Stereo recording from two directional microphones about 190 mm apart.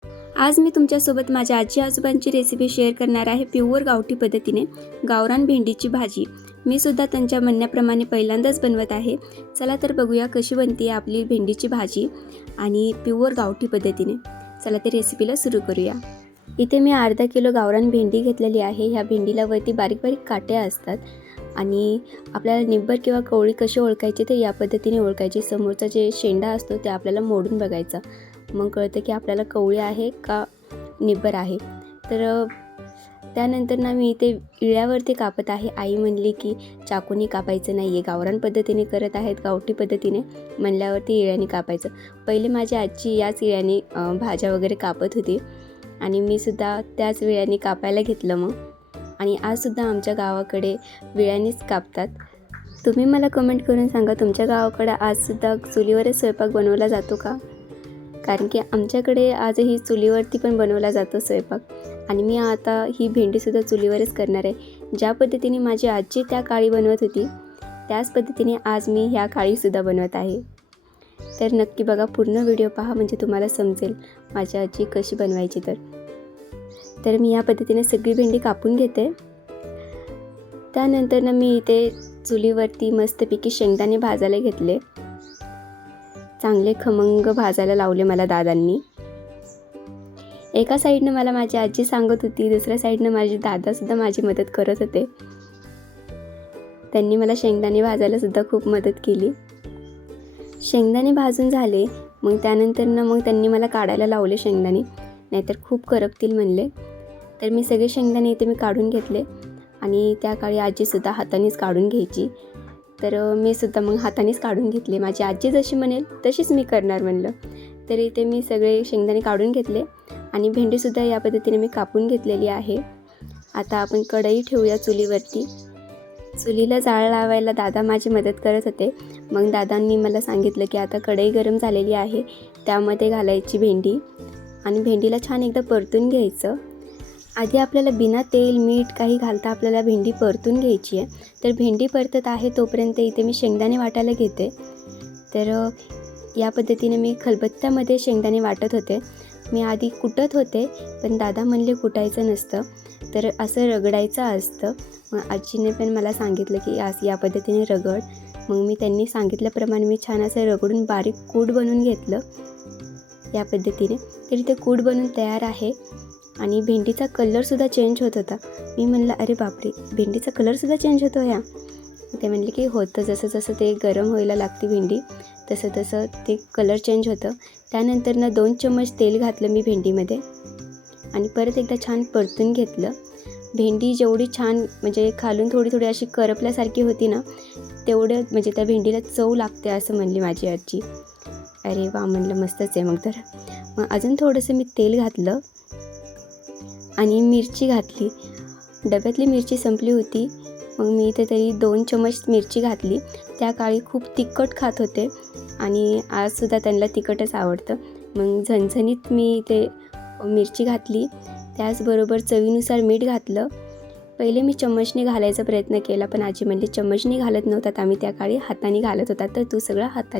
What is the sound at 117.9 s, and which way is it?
A woman's voice, 5° left (ahead or behind).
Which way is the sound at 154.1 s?
5° left (ahead or behind).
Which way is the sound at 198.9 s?
Centre (ahead or behind).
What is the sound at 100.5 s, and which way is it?
A woman's voice, 10° left (ahead or behind).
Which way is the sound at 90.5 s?
5° left (ahead or behind).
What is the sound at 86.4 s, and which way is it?
A woman's voice, 5° left (ahead or behind).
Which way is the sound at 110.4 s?
5° left (ahead or behind).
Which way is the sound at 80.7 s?
5° left (ahead or behind).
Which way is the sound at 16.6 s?
10° left (ahead or behind).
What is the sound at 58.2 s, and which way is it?
A woman's voice, 5° left (ahead or behind).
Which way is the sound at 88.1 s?
10° left (ahead or behind).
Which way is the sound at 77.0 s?
10° left (ahead or behind).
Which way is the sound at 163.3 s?
10° left (ahead or behind).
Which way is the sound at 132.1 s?
10° left (ahead or behind).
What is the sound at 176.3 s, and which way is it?
Speech, 5° left (ahead or behind).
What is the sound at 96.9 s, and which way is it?
Speech, 5° left (ahead or behind).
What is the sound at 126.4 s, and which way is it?
Speech, 10° left (ahead or behind).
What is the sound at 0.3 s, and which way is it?
A woman's voice, 25° left (ahead or behind).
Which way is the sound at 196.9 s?
5° left (ahead or behind).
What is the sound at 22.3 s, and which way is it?
A woman's voice, 5° left (ahead or behind).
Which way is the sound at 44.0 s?
5° left (ahead or behind).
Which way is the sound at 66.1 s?
5° left (ahead or behind).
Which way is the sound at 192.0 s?
Centre (ahead or behind).